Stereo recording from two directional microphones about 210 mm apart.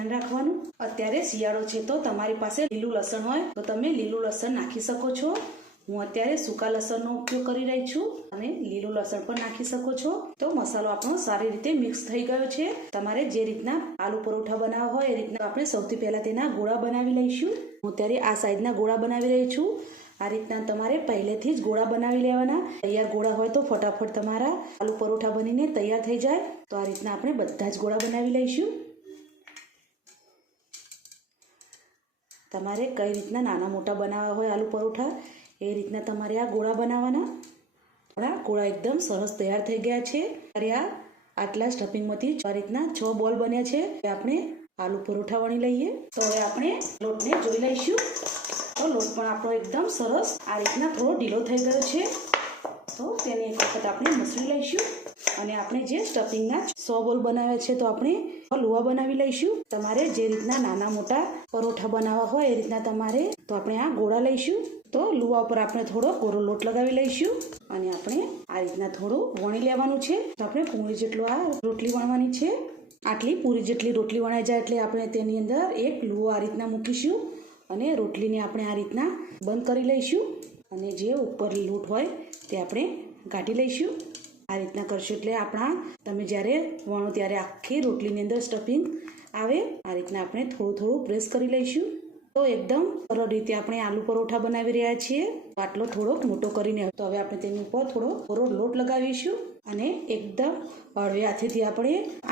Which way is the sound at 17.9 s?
40° right (ahead or behind).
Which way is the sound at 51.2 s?
40° right (ahead or behind).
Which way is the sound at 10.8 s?
40° right (ahead or behind).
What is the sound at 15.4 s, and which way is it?
A woman's voice, 45° right (ahead or behind).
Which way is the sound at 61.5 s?
35° right (ahead or behind).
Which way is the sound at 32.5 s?
35° right (ahead or behind).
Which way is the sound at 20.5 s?
40° right (ahead or behind).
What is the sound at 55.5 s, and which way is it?
A woman's voice, 40° right (ahead or behind).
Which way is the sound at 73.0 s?
40° right (ahead or behind).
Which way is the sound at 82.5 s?
40° right (ahead or behind).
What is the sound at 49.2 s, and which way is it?
A woman's voice, 35° right (ahead or behind).